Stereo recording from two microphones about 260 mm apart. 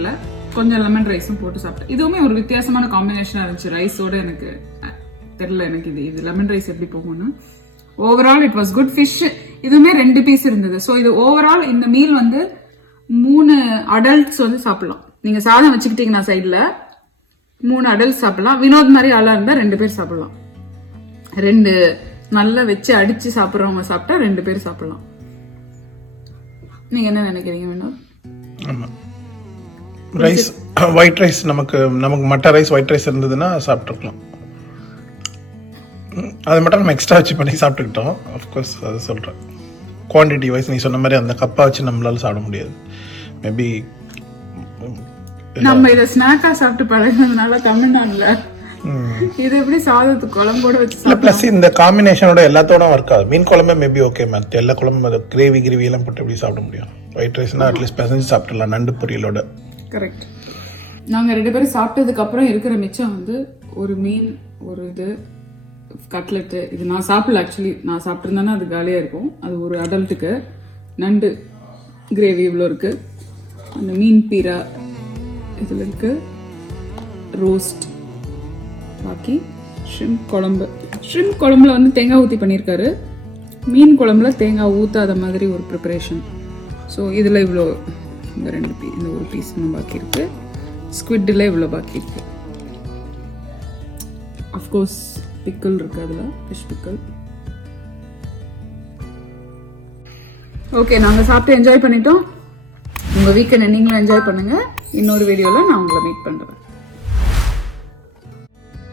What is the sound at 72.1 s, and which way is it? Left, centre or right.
Speech, centre.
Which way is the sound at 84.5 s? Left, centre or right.
Centre.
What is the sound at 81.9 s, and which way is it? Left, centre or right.
A woman's voice, right.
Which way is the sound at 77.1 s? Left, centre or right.
Centre.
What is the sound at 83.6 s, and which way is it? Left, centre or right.
Speech, centre.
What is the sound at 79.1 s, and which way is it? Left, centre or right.
Music, centre.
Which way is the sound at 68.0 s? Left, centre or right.
Centre.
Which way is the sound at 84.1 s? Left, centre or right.
Right.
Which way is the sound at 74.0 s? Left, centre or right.
Centre.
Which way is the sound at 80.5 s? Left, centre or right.
Centre.